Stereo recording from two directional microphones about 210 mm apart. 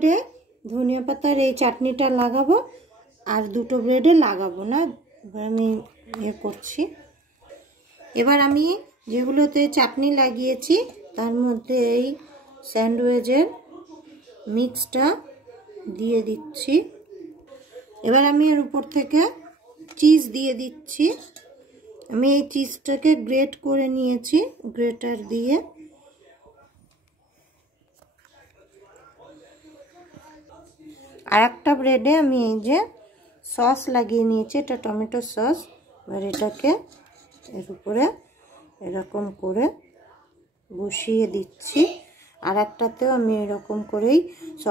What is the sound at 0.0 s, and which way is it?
Speech, 35° right (ahead or behind).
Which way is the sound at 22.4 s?
40° right (ahead or behind).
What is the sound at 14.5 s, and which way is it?
Speech, 50° right (ahead or behind).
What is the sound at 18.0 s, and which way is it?
A woman's voice, 35° right (ahead or behind).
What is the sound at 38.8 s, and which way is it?
Speech, 10° left (ahead or behind).